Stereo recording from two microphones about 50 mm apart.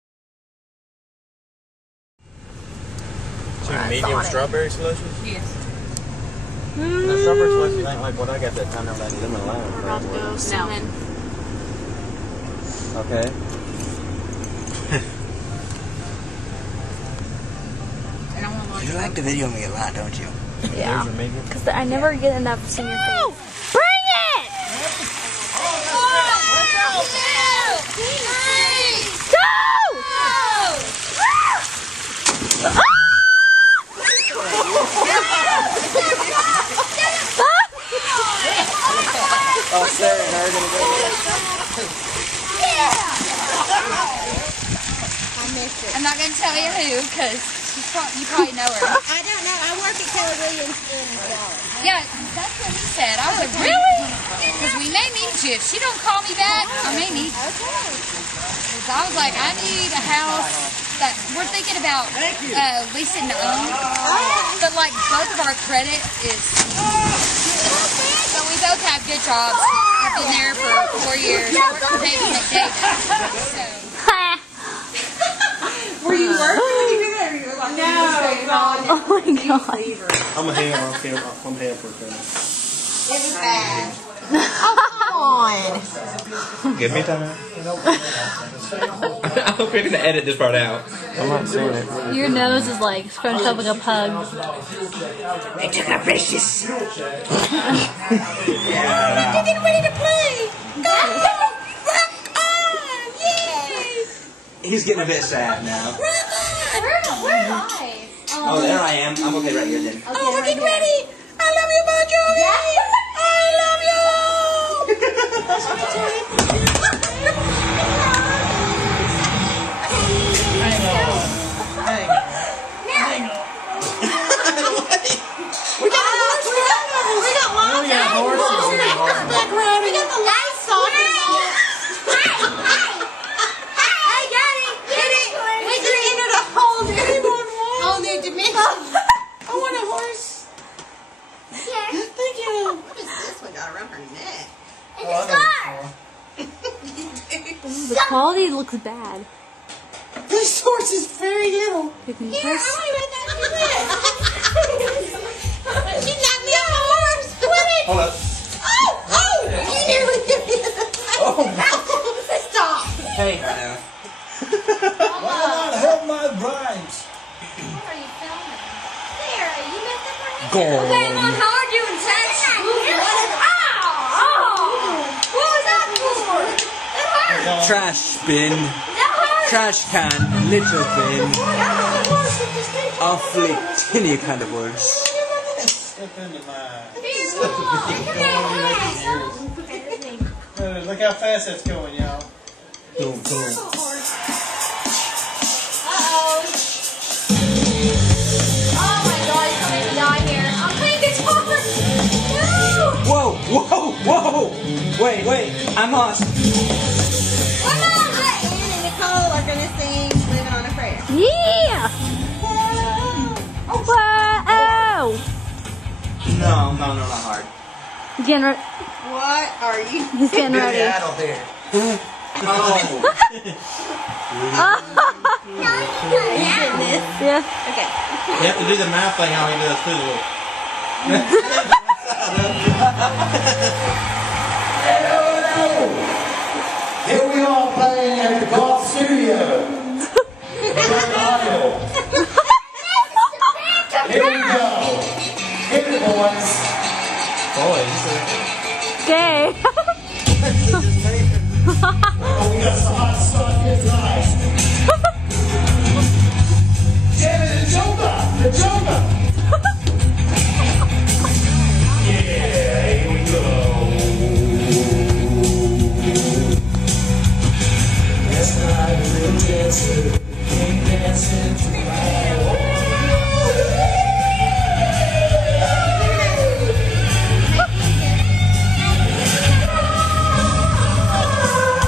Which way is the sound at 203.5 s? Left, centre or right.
Left.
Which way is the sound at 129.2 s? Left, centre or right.
Centre.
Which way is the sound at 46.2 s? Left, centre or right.
Centre.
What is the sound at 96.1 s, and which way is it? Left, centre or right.
Music, right.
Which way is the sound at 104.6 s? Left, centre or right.
Left.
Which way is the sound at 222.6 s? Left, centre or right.
Left.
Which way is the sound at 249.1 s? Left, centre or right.
Left.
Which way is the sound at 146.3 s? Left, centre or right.
Centre.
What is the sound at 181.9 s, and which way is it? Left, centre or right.
Music, left.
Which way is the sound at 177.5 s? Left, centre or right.
Left.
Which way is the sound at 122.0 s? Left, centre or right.
Right.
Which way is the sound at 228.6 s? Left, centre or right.
Left.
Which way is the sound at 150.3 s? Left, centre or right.
Centre.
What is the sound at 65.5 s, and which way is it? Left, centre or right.
Speech, centre.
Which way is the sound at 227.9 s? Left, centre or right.
Centre.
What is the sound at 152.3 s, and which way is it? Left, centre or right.
Children playing, centre.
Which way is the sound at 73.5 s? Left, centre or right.
Centre.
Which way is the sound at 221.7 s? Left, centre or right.
Left.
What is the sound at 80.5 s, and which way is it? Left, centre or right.
Speech, right.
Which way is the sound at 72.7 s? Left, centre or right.
Centre.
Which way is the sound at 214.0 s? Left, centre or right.
Left.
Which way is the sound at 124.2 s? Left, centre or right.
Centre.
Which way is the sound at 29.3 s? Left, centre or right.
Centre.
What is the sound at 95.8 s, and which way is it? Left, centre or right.
Speech, centre.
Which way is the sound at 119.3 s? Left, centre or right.
Right.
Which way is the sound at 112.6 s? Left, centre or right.
Centre.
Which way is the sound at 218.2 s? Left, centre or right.
Left.